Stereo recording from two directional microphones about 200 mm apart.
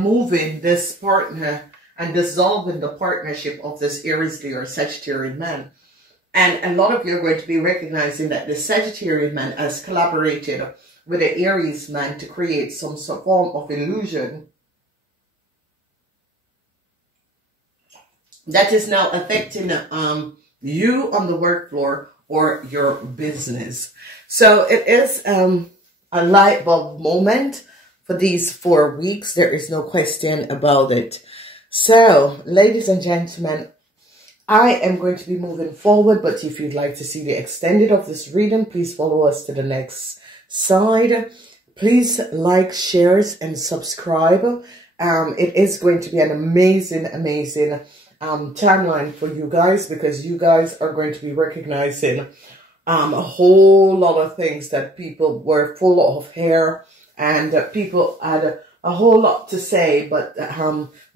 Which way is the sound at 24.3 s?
50° right (ahead or behind).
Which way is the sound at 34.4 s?
5° left (ahead or behind).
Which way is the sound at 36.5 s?
30° right (ahead or behind).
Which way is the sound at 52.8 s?
45° right (ahead or behind).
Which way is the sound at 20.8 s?
45° right (ahead or behind).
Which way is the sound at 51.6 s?
35° right (ahead or behind).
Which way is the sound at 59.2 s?
50° right (ahead or behind).